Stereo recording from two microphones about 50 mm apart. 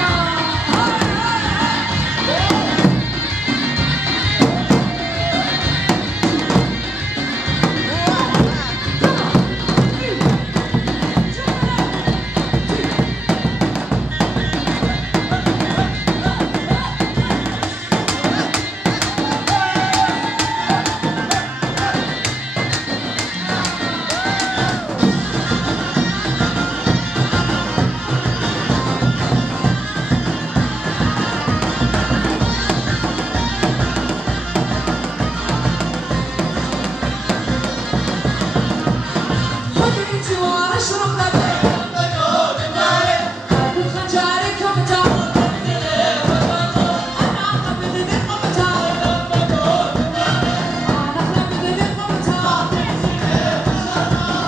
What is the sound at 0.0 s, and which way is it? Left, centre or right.
Music, right.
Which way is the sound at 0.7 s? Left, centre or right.
Right.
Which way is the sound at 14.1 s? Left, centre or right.
Centre.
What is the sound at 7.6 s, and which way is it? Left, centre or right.
Music, centre.